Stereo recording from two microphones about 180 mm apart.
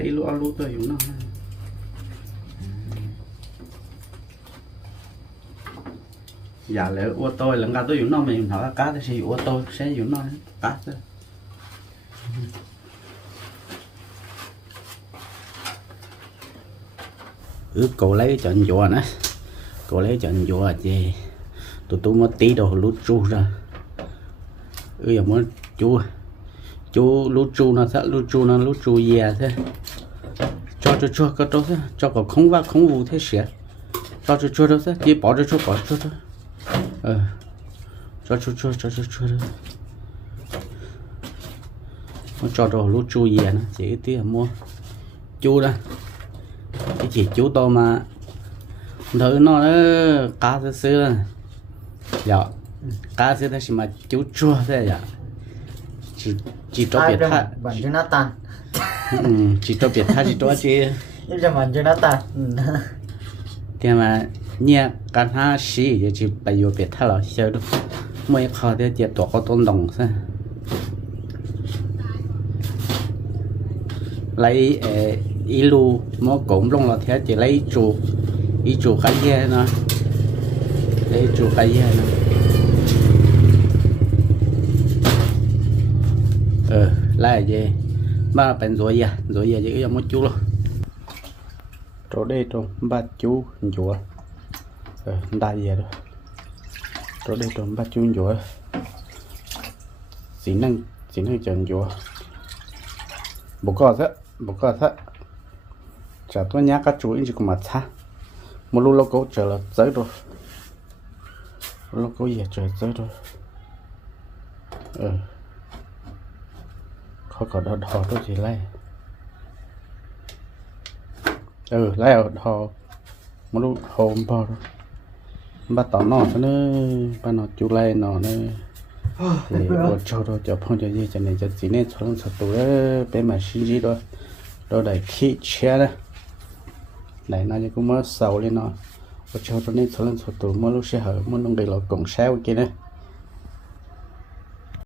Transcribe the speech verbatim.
Ilo-alo tayo na. Dạ là ô tô là ngã tôi dùng nó mình hỏi cá thì ô tô sẽ dùng nó cá thôi. Ước cô lấy chọn dùa nữa, cô lấy chọn dùa thì tụi tôi mới tí đồ lút chu ra. Ước giờ muốn chu chú lút chu nó sẽ lút chu nó lút chu dè thế. Cho cho cho cái đó thế, cho có không va không vụ thế sẽ. Cho cho cho đó thế, chỉ bỏ cho cho bỏ cho cho. Ờ, cho cho cho cho cho cho đó. Nó cho đồ lút chu dè nó chỉ tí là mua chu ra. Cái chỉ chú to mà thử nó nó cá sữa sữa dạ cá sữa thì mà chú chua thế dạ chỉ chỉ cho biệt thà bản cho nó tan chỉ cho biệt thà chỉ cho chứ cho bản cho nó tan thế mà nhẹ cả hai xí thì chỉ bây giờ biệt thà là sao đâu mấy khó thì chỉ tổ có tôn đồng thôi lấy ý lu nó cũng long là thế chỉ lấy chuột ý chuột cái gì nó lấy chuột cái gì nó ờ lại gì ba bên rồi gì rồi gì chỉ có một chú luôn chỗ đây trong ba chú chúa ờ đại gì đó chỗ đây trong ba chú chúa chỉ năng chỉ năng chọn chúa bộ cỏ thế bộ cỏ thế chả tôi nhá các chú chỉ có mặt xa một lúc lâu cố chờ là tới rồi lúc cố giờ chờ tới rồi ừ khó có đỏ đỏ tôi chỉ lấy ừ lấy ở đỏ một lúc hôm bao rồi bắt tỏ nọ nữa bắt nó chú lấy nọ nữa thì ở chỗ đó cho phong cho gì cho nên cho chỉ nên cho nó sạch tuổi bé mà xin gì đó đó là khí che đó này nó cũng mới sầu lên nó ở chỗ đó nên cho nó sạch tuổi mới lúc sẽ hở mới nó gây là cổng sao kia nữa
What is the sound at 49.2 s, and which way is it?
Speech, 25° right (ahead or behind).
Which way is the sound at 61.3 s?
15° right (ahead or behind).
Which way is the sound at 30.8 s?
25° right (ahead or behind).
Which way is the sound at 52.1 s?
25° right (ahead or behind).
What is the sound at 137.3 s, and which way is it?
Speech, 15° right (ahead or behind).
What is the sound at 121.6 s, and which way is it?
Speech, 5° right (ahead or behind).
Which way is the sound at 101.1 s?
5° right (ahead or behind).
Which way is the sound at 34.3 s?
25° right (ahead or behind).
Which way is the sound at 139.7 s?
10° right (ahead or behind).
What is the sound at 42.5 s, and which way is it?
Speech, 25° right (ahead or behind).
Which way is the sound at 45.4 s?
25° right (ahead or behind).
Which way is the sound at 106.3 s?
10° right (ahead or behind).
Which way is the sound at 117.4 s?
10° right (ahead or behind).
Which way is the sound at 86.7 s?
20° right (ahead or behind).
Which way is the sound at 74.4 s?
20° right (ahead or behind).